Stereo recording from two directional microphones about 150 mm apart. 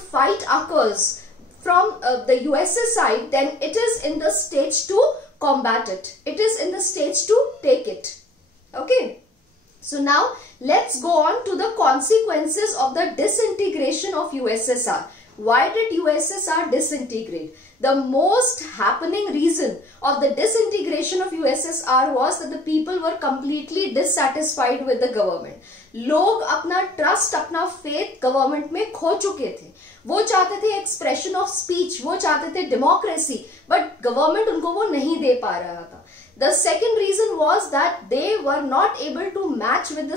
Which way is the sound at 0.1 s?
15° left (ahead or behind).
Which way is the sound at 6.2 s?
15° left (ahead or behind).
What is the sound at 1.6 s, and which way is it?
A woman's voice, 15° left (ahead or behind).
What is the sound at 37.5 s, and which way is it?
A woman's voice, 15° left (ahead or behind).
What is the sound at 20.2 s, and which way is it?
A woman's voice, 15° left (ahead or behind).